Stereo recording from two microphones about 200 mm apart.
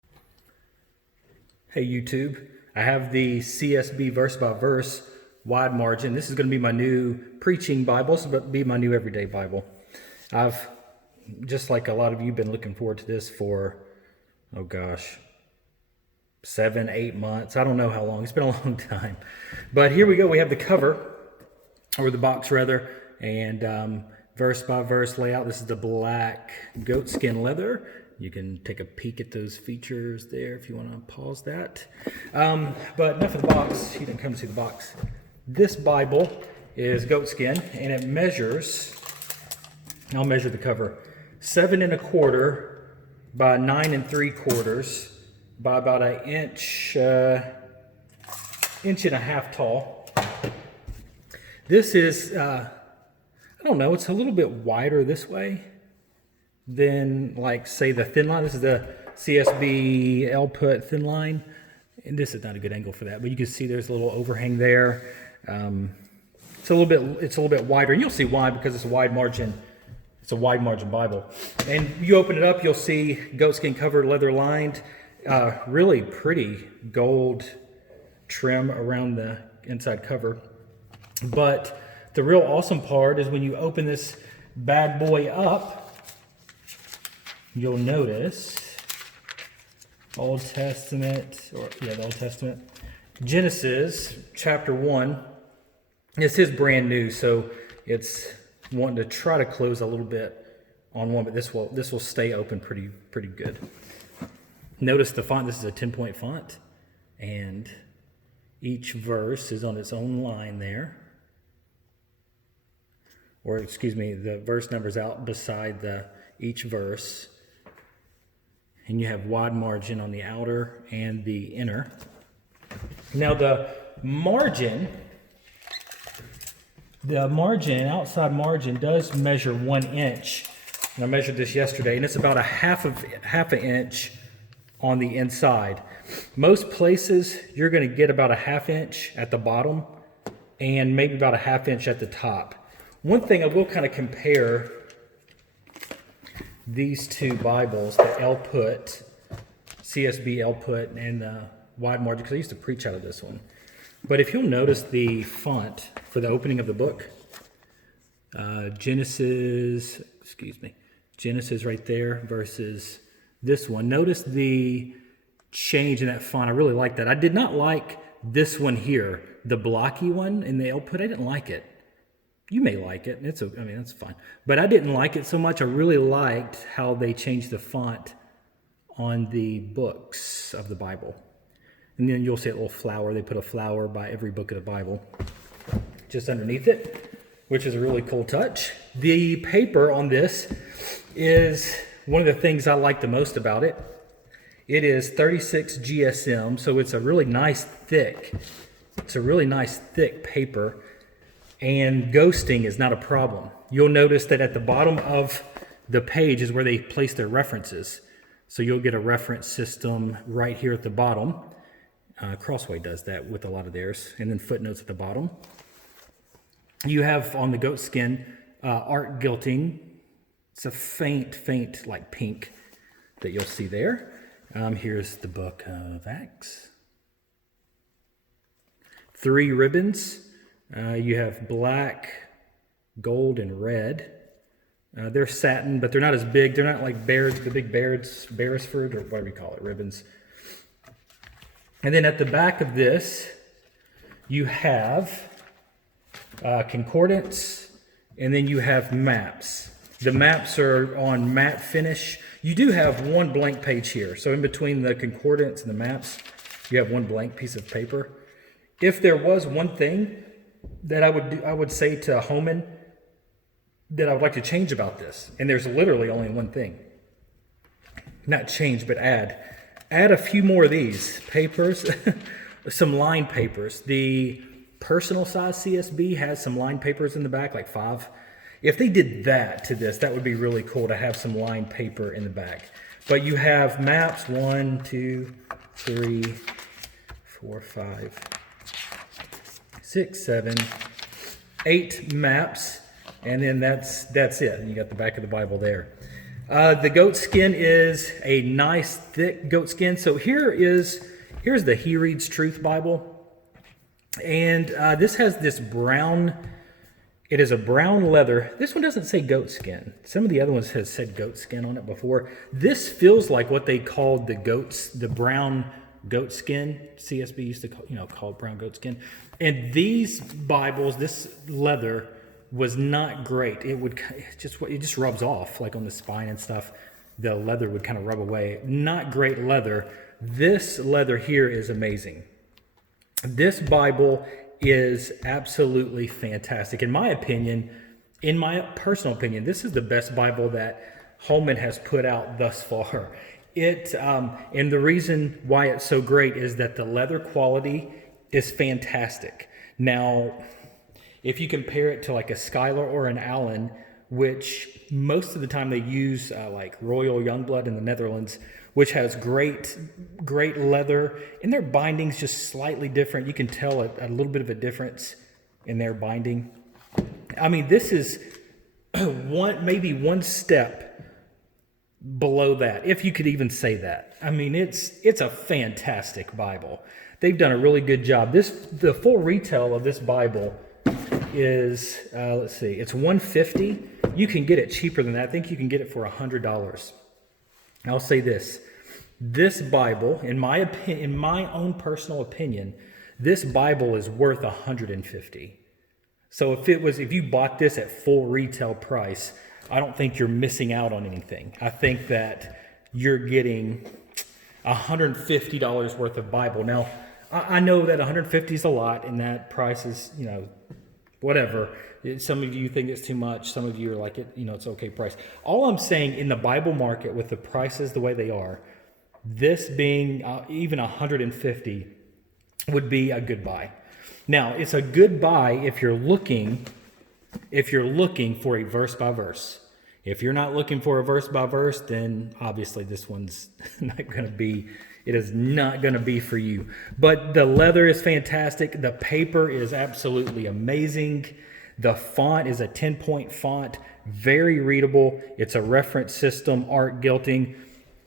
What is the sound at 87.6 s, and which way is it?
A man's voice, 40° right (ahead or behind).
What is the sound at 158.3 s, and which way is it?
Speech, 45° right (ahead or behind).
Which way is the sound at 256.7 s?
55° right (ahead or behind).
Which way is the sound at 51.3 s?
50° right (ahead or behind).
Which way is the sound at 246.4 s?
45° right (ahead or behind).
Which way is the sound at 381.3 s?
45° right (ahead or behind).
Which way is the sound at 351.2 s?
30° right (ahead or behind).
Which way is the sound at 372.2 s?
45° right (ahead or behind).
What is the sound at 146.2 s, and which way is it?
Speech, 55° right (ahead or behind).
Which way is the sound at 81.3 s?
45° right (ahead or behind).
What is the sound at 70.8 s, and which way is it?
Speech, 40° right (ahead or behind).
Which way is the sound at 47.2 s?
55° right (ahead or behind).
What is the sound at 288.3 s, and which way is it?
Shuffling cards, 5° left (ahead or behind).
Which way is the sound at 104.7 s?
50° right (ahead or behind).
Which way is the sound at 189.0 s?
50° right (ahead or behind).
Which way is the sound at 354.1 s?
40° right (ahead or behind).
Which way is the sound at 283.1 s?
50° right (ahead or behind).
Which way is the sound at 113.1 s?
40° right (ahead or behind).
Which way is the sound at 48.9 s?
55° right (ahead or behind).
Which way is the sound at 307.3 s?
55° right (ahead or behind).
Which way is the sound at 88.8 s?
5° right (ahead or behind).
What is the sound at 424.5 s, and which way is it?
Speech, 40° right (ahead or behind).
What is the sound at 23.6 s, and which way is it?
Speech, 50° right (ahead or behind).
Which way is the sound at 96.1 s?
55° right (ahead or behind).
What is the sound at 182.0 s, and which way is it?
Speech, 50° right (ahead or behind).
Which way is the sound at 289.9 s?
50° right (ahead or behind).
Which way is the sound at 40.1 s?
40° right (ahead or behind).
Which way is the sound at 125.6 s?
45° right (ahead or behind).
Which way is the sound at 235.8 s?
50° right (ahead or behind).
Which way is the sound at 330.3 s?
55° right (ahead or behind).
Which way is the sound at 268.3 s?
55° right (ahead or behind).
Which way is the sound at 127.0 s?
30° right (ahead or behind).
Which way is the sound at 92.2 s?
40° right (ahead or behind).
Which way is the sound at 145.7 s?
35° right (ahead or behind).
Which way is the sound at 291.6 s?
50° right (ahead or behind).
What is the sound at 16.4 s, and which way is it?
A man's voice, 55° right (ahead or behind).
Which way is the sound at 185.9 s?
45° right (ahead or behind).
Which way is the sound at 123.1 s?
45° right (ahead or behind).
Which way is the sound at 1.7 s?
45° right (ahead or behind).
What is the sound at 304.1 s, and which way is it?
A man's voice, 50° right (ahead or behind).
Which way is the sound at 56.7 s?
55° right (ahead or behind).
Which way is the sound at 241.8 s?
50° right (ahead or behind).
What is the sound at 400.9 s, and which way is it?
A man's voice, 40° right (ahead or behind).